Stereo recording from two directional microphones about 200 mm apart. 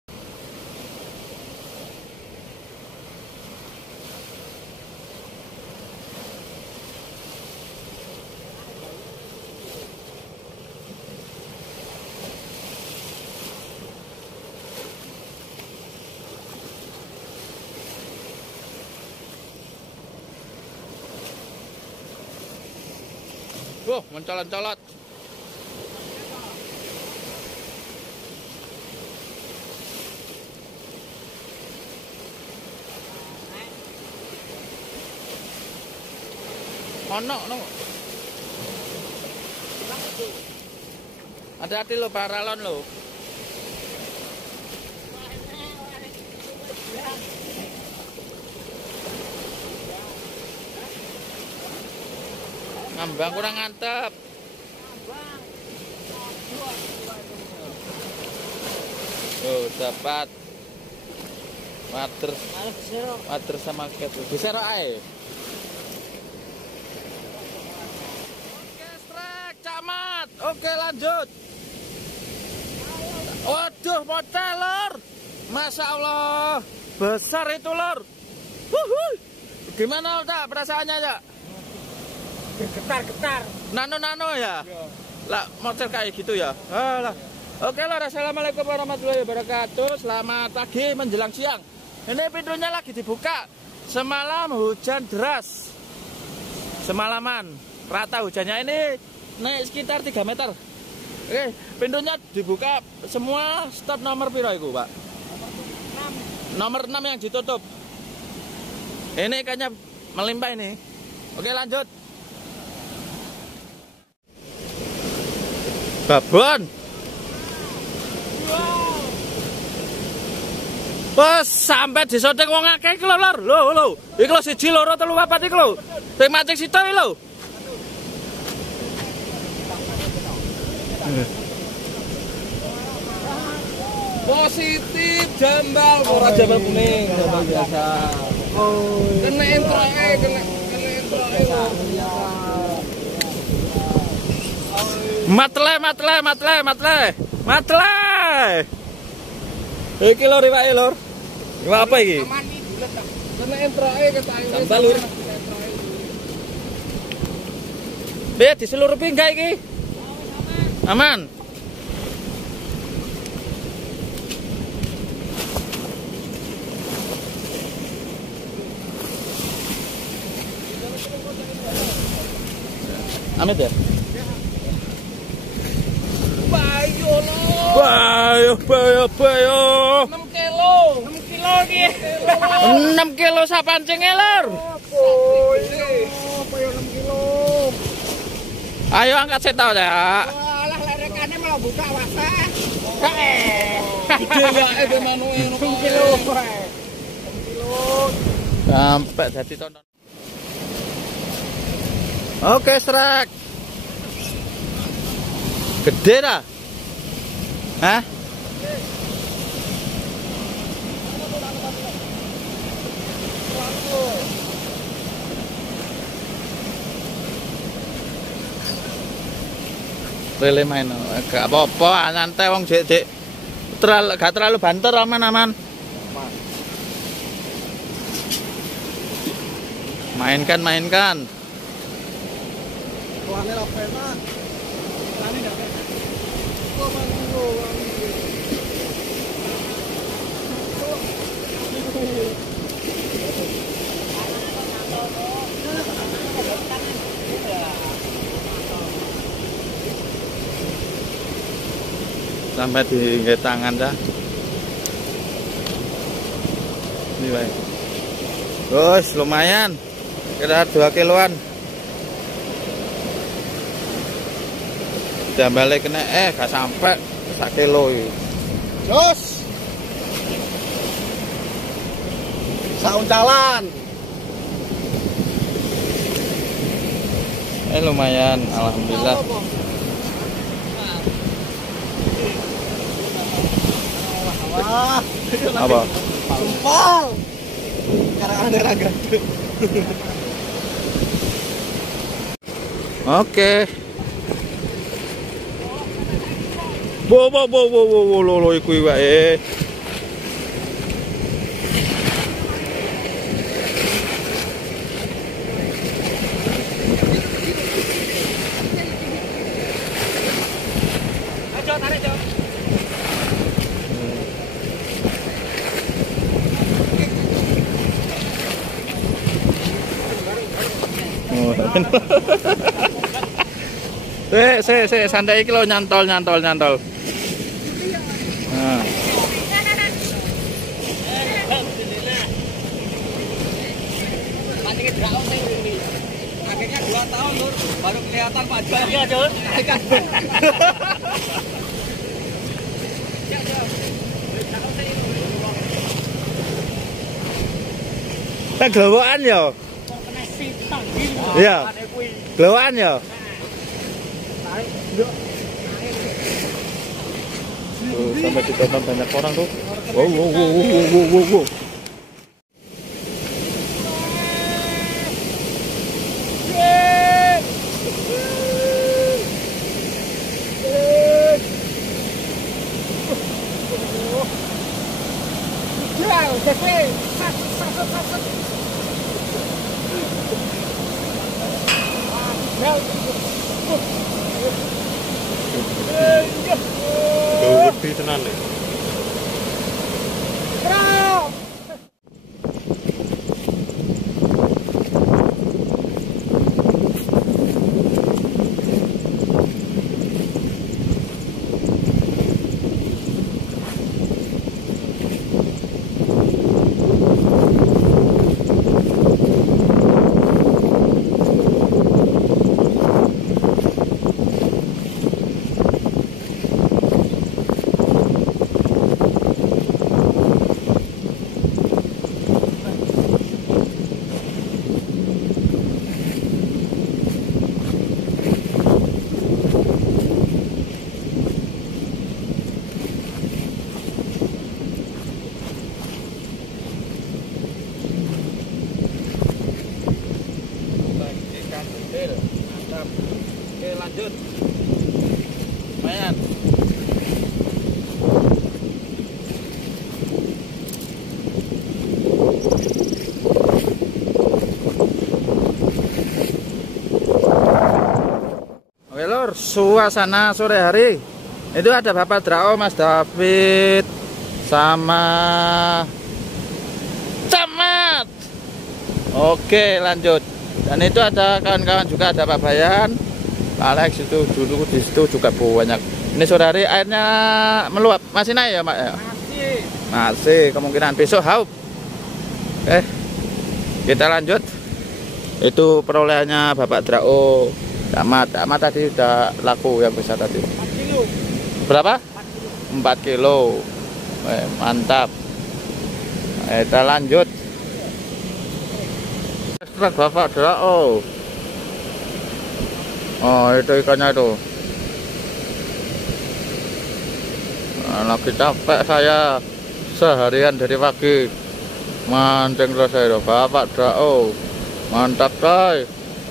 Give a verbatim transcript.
Wah, mencolot-colot. Ono, no. Hati-hati lo, paralon lo. Ngambang kurang ngantep. Oh, dapat water, water sama ket. Diserok ae. Oke, strek camat. Oke, lanjut. Waduh, motel lor. Masya Allah, besar itu lor. Wuhui. Gimana tak perasaannya ya? Getar-getar. Nano-nano ya? Iya. Lah, motor kayak gitu ya? Alah. Oke lor, assalamualaikum warahmatullahi wabarakatuh. Selamat pagi menjelang siang. Ini pintunya lagi dibuka. Semalam hujan deras. Semalaman. Rata hujannya ini naik sekitar tiga meter. Oke, pintunya dibuka semua. Stop nomor piro itu, Pak? enam. Nomor enam yang ditutup. Ini kayaknya melimpah ini. Oke, lanjut. Babon. Wow. Bos, sampai disodeng wong akeh iki lho, Lor. Lho, lho. Iki lho siji loro telu papat iki lho. Sing mancing sito iki lho. Positif jambal, ora jambal kuning, jambal biasa. Oh, kena introe, kena kena introe. Matle, matle, matle, matle, matle. Iki lor, iwake lor. Iwak apa iki? Kena introe ketane. Sambal lur. Be diselurupi enggak iki? Aman. Amit ya? Bayo lo. Bayo, bayo, bayo. enam kilo. enam kilo iki. enam kilo sapancenge, Lur. Oh, ini. Bayo enam kilo. Ayo angkat seto ya. Alah lerekane mau buka wasa. Heeh. Gede ya e manu enam kilo. enam kilo. Sampai dadi tonton. Oke, Srek. Gede dah. Hah? Lele main, gak apa-apa, nyantai wong jek-jek. Terlalu, gak terlalu banter, aman-aman. Mainkan, mainkan. Sampai di tangan dah. Ini baik. Terus lumayan. Kira dua kiloan. Udah balik kena eh gak sampai satu kilo. Terus sauncalan. Eh lumayan, alhamdulillah. Apa? Sumpal. Sekarang ada raga. Oke. Bo bo bo bo bo lo lo iku wae. Ayo tarik, Cok. Eh, se se santai iki lho, nyantol nyantol nyantol. Nah. Akhirnya dua tahun Nur, baru kelihatan pajak. Iya, Jun. Tak gelowokan ya? Iya. Gelowokan ya? Tuh, sampai ditonton banyak orang tuh. Wow wow wow wow wow wow. Gede tenan nih. Mantap. Oke, lanjut. Lumayan. Oke lor, suasana sore hari. Itu ada Bapak Drao, Mas David, sama Camat. Oke, lanjut. Dan itu ada kawan-kawan juga, ada Pak Bayan, Pak Alex itu dulu di situ juga banyak. Ini sore hari airnya meluap, masih naik ya Pak ya? Masih. Masih, kemungkinan besok haup. Oke, kita lanjut. Itu perolehannya Bapak Drao, Camat. Camat tadi udah laku yang besar tadi. empat kilo. Berapa? empat kilo. Eh, mantap. Kita lanjut. Bapak Drao. Oh, itu ikannya itu. Nah, lagi capek saya seharian dari pagi mancing terus saya. Bapak Drao. Mantap guys.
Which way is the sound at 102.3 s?
35° right (ahead or behind).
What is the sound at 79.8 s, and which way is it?
Speech, 25° right (ahead or behind).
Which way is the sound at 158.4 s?
5° right (ahead or behind).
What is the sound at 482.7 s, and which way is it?
Speech, 5° left (ahead or behind).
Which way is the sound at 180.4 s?
30° right (ahead or behind).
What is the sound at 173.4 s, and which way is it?
Speech, 25° right (ahead or behind).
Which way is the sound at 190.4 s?
45° right (ahead or behind).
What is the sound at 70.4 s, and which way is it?
Speech, 20° left (ahead or behind).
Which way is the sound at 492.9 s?
5° right (ahead or behind).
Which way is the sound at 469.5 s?
Centre (ahead or behind).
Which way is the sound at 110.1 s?
5° right (ahead or behind).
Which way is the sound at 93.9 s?
5° right (ahead or behind).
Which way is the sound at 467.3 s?
5° right (ahead or behind).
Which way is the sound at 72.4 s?
45° left (ahead or behind).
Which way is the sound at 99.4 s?
30° right (ahead or behind).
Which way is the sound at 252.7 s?
10° left (ahead or behind).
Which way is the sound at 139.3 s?
45° right (ahead or behind).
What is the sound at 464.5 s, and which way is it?
Mantra, 5° right (ahead or behind).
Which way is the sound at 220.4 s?
Centre (ahead or behind).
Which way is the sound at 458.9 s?
5° left (ahead or behind).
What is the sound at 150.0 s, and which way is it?
Speech, 30° right (ahead or behind).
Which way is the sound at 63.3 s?
5° left (ahead or behind).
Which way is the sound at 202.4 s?
10° left (ahead or behind).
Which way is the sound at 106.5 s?
25° right (ahead or behind).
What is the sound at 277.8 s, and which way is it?
Speech, 5° right (ahead or behind).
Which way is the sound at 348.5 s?
15° right (ahead or behind).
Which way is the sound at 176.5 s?
10° right (ahead or behind).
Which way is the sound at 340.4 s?
45° right (ahead or behind).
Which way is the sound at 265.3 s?
Centre (ahead or behind).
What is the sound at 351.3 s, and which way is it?
Speech, 15° right (ahead or behind).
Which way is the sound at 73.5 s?
20° left (ahead or behind).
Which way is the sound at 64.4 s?
15° left (ahead or behind).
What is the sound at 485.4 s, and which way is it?
Speech, 25° left (ahead or behind).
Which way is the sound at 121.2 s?
5° left (ahead or behind).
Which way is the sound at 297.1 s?
Centre (ahead or behind).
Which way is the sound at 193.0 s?
Centre (ahead or behind).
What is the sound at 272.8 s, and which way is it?
Speech, 10° right (ahead or behind).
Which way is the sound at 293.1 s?
5° left (ahead or behind).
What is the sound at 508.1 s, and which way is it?
Speech, centre (ahead or behind).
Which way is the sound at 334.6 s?
25° left (ahead or behind).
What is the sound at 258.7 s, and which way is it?
Speech, 15° right (ahead or behind).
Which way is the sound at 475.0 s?
5° left (ahead or behind).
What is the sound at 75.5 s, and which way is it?
Speech, 20° left (ahead or behind).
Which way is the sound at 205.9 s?
5° right (ahead or behind).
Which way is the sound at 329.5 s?
50° left (ahead or behind).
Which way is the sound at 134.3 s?
50° left (ahead or behind).